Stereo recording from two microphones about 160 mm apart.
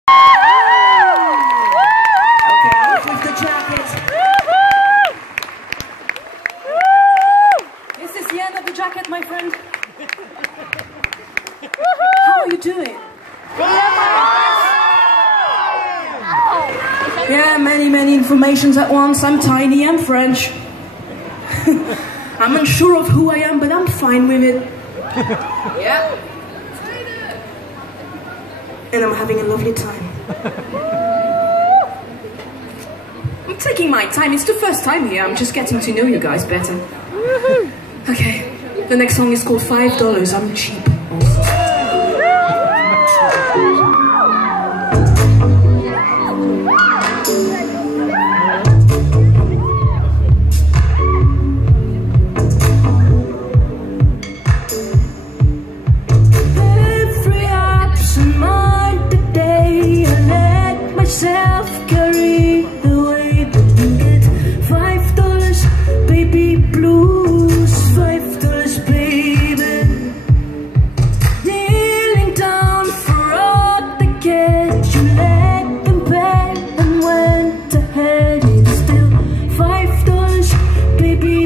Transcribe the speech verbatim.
Okay, with the jacket. Is this the end of the jacket, my friend? How are you doing? Yeah, many, many informations at once. I'm tiny, I'm French. I'm unsure of who I am, but I'm fine with it. Yeah. And I'm having a lovely time. I'm taking my time. It's the first time here. I'm just getting to know you guys better. Okay, the next song is called Five Dollars. I'm cheap also. Carry the way that you get five dollars, baby blues, five dollars, baby. Kneeling down for all the kids, you let them pay and went ahead. It's still five dollars, baby.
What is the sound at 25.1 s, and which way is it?
Speech, 15° left (ahead or behind).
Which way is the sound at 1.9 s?
10° left (ahead or behind).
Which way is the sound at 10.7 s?
80° right.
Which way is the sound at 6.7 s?
15° left (ahead or behind).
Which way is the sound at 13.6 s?
60° left (ahead or behind).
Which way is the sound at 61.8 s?
35° left (ahead or behind).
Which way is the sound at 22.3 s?
50° left (ahead or behind).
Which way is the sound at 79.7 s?
40° left (ahead or behind).